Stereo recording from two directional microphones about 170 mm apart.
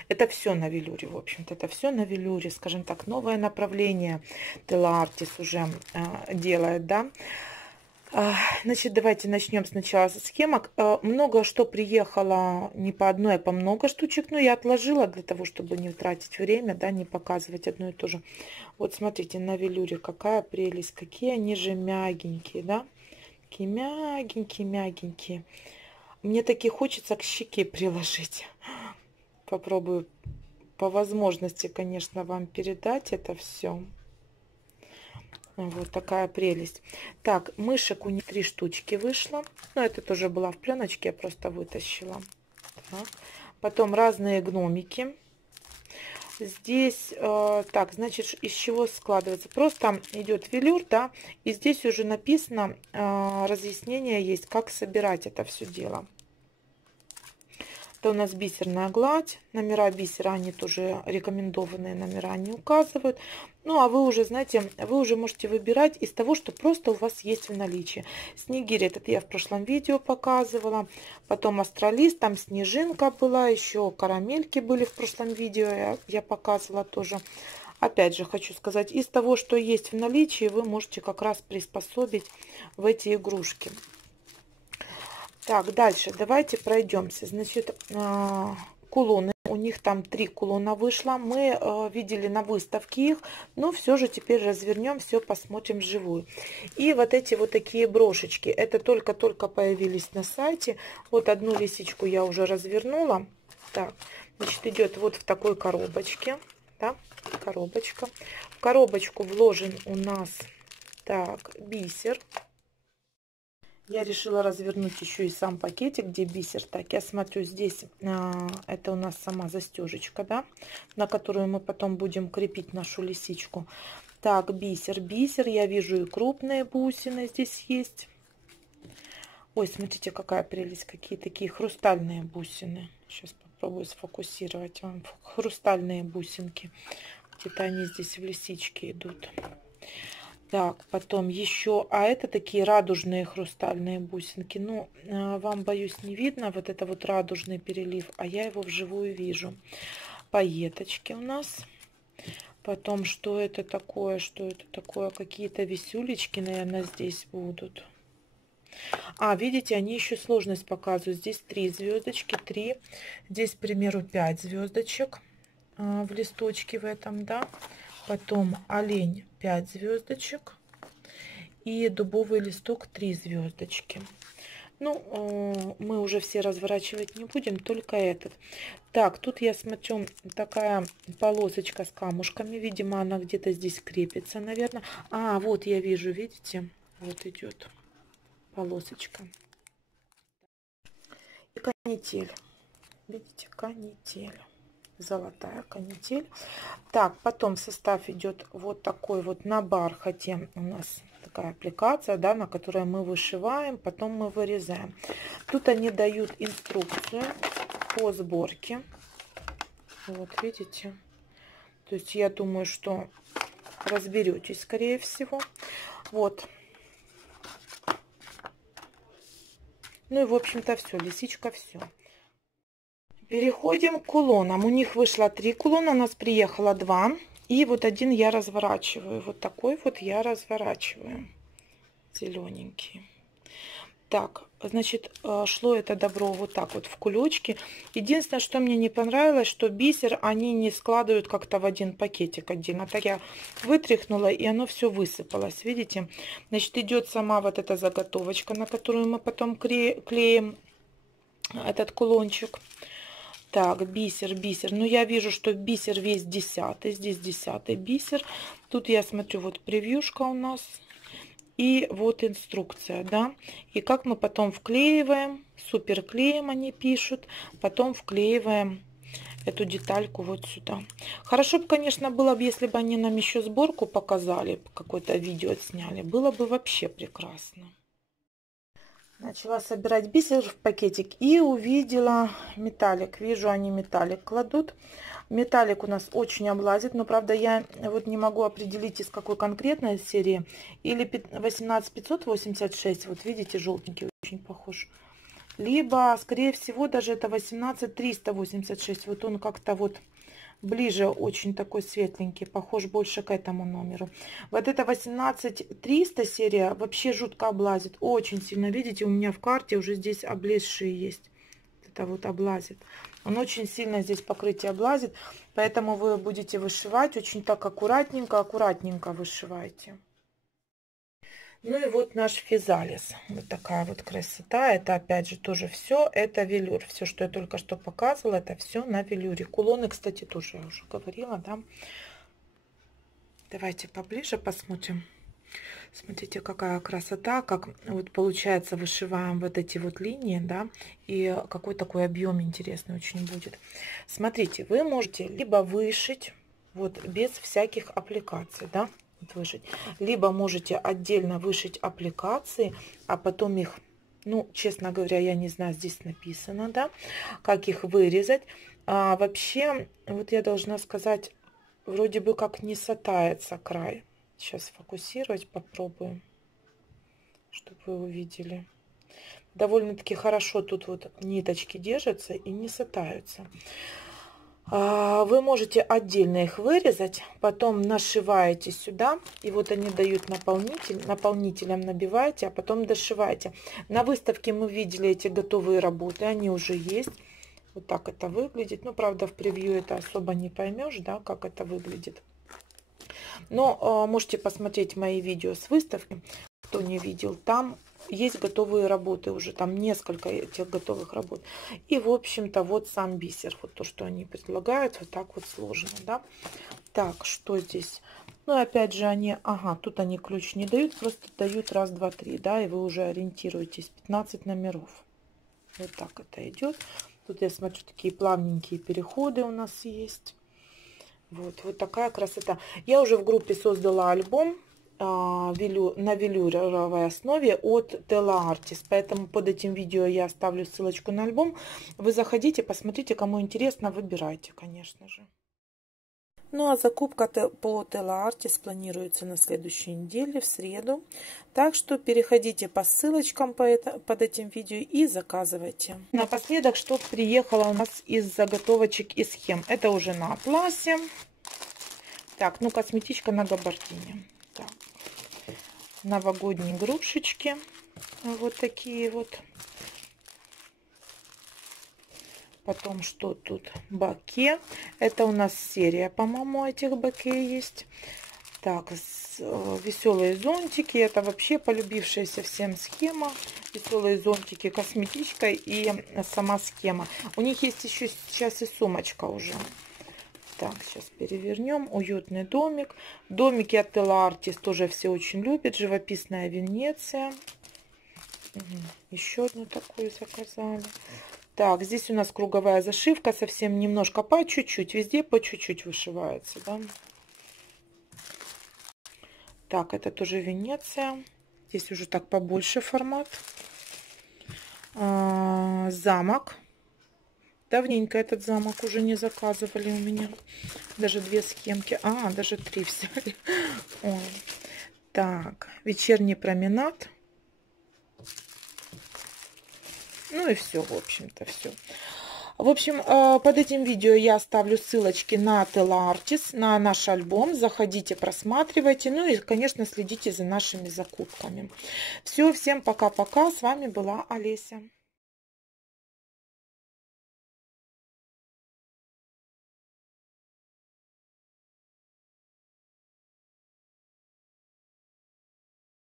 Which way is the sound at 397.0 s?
15° right (ahead or behind).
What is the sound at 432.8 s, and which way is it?
Speech, 5° right (ahead or behind).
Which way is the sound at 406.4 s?
25° right (ahead or behind).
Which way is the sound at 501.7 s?
20° right (ahead or behind).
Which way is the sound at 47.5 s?
5° right (ahead or behind).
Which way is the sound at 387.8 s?
5° right (ahead or behind).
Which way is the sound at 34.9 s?
5° right (ahead or behind).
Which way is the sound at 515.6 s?
15° right (ahead or behind).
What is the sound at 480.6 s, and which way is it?
Speech, 15° right (ahead or behind).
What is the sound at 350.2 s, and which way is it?
Speech, centre (ahead or behind).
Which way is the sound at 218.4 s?
15° right (ahead or behind).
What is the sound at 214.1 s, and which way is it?
Speech, 10° right (ahead or behind).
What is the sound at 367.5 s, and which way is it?
A woman's voice, centre (ahead or behind).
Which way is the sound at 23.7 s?
5° right (ahead or behind).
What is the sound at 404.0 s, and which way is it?
Speech, 5° right (ahead or behind).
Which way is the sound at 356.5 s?
5° right (ahead or behind).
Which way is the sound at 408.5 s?
5° right (ahead or behind).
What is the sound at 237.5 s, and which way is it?
Speech, 10° right (ahead or behind).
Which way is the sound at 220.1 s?
10° right (ahead or behind).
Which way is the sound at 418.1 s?
Centre (ahead or behind).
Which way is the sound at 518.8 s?
25° right (ahead or behind).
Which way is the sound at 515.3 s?
5° right (ahead or behind).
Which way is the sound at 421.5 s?
5° right (ahead or behind).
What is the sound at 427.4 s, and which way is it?
A woman's voice, 5° right (ahead or behind).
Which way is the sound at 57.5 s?
10° right (ahead or behind).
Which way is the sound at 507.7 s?
15° right (ahead or behind).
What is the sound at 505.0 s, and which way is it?
Speech, 15° right (ahead or behind).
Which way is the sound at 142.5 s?
Centre (ahead or behind).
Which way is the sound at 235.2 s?
10° right (ahead or behind).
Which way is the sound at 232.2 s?
5° right (ahead or behind).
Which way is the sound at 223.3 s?
10° right (ahead or behind).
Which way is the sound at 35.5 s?
5° right (ahead or behind).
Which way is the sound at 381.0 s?
5° right (ahead or behind).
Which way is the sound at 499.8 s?
10° right (ahead or behind).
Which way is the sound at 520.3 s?
15° right (ahead or behind).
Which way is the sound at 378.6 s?
15° right (ahead or behind).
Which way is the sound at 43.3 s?
10° right (ahead or behind).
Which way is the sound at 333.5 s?
Centre (ahead or behind).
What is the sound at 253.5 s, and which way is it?
Speech, 5° right (ahead or behind).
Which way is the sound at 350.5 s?
15° right (ahead or behind).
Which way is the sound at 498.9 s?
10° right (ahead or behind).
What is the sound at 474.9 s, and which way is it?
Speech, 10° right (ahead or behind).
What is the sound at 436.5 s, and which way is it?
A woman's voice, 10° right (ahead or behind).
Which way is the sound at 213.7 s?
5° right (ahead or behind).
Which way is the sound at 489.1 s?
15° right (ahead or behind).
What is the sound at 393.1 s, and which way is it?
Speech, 10° right (ahead or behind).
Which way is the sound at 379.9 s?
5° right (ahead or behind).